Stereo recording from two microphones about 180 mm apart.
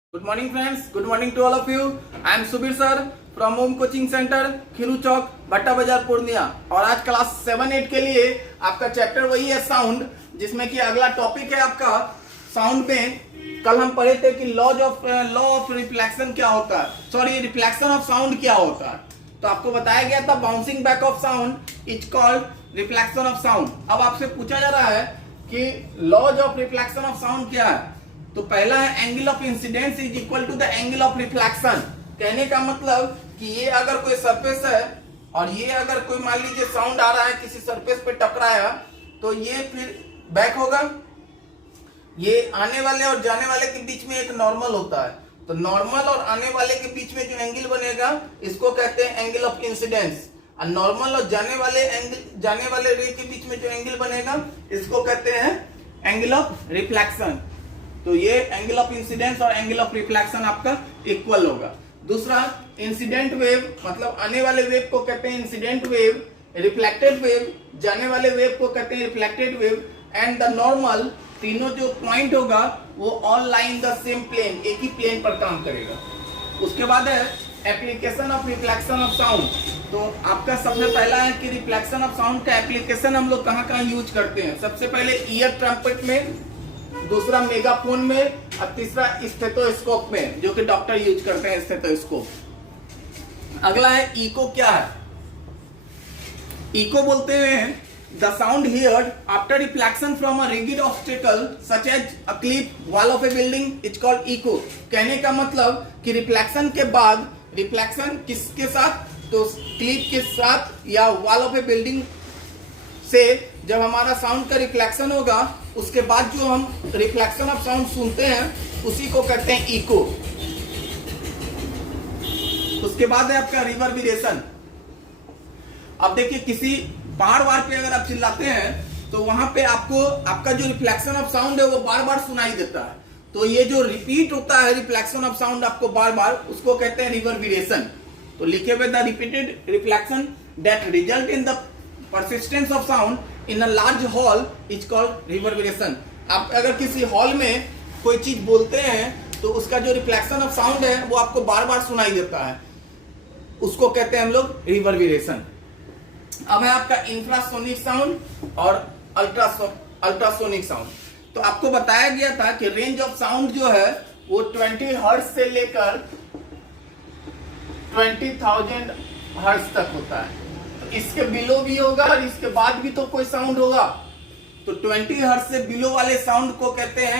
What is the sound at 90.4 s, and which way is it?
Speech, 70° right (ahead or behind).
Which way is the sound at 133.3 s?
65° right (ahead or behind).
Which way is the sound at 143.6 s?
65° right (ahead or behind).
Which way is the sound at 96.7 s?
85° right.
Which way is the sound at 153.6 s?
50° right (ahead or behind).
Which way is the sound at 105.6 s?
65° right (ahead or behind).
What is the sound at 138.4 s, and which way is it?
A woman's voice, 65° right (ahead or behind).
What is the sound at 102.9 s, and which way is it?
A man's voice, 60° right (ahead or behind).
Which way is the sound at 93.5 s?
85° right.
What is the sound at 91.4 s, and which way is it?
A man's voice, 60° right (ahead or behind).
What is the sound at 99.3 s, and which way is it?
Speech, 75° right (ahead or behind).